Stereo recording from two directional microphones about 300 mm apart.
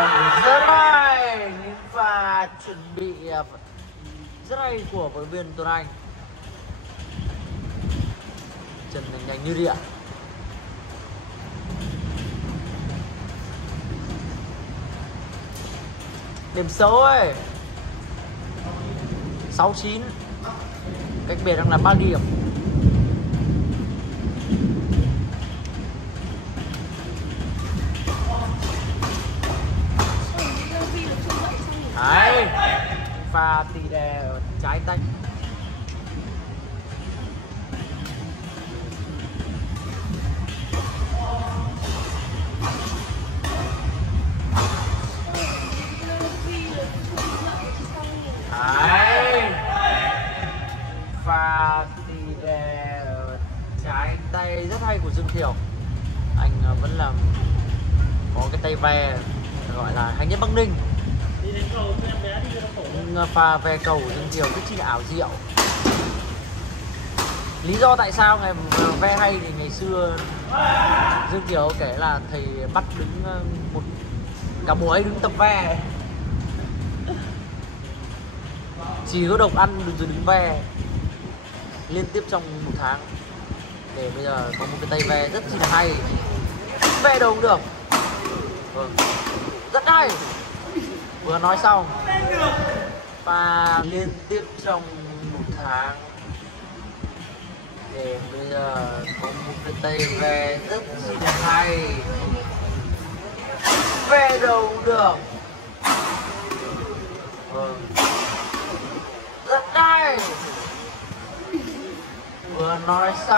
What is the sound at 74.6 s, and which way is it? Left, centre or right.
Speech, centre.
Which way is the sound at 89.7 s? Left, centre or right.
Centre.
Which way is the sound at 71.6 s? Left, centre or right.
Centre.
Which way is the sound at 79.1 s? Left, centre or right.
Centre.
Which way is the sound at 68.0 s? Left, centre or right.
Centre.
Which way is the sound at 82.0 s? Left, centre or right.
Centre.